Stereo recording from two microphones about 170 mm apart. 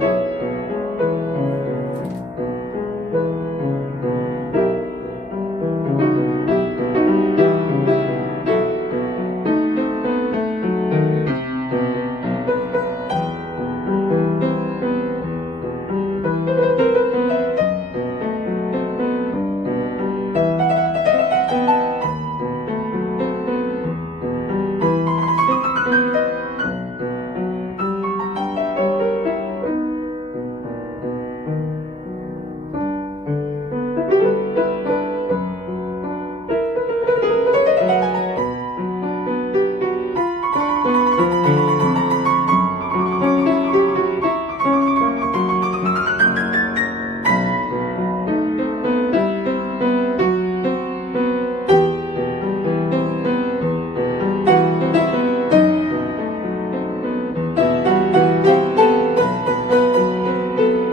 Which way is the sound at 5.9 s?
35° right (ahead or behind).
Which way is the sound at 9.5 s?
30° right (ahead or behind).